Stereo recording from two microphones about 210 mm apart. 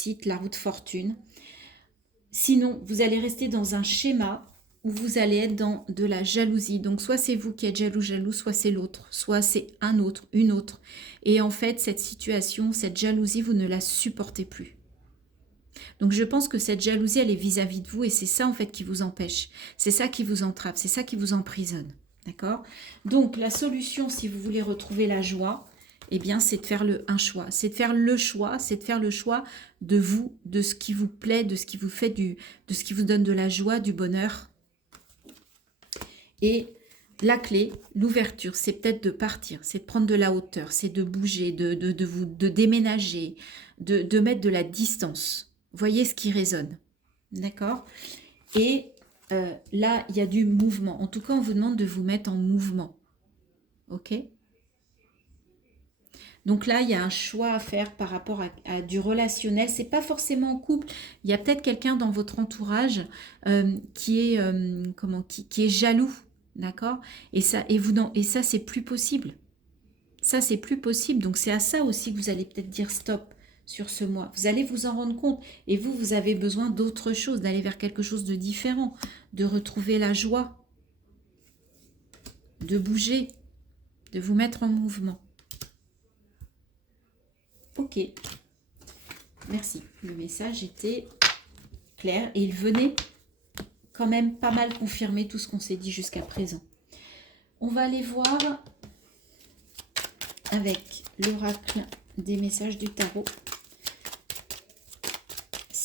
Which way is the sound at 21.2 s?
50° right (ahead or behind).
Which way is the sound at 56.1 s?
50° right (ahead or behind).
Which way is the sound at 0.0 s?
50° right (ahead or behind).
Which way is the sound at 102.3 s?
50° right (ahead or behind).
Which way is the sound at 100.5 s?
50° right (ahead or behind).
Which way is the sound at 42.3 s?
50° right (ahead or behind).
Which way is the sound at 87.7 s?
45° right (ahead or behind).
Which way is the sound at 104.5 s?
30° right (ahead or behind).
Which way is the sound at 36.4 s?
50° right (ahead or behind).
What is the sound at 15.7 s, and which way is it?
A woman's voice, 50° right (ahead or behind).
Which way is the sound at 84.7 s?
50° right (ahead or behind).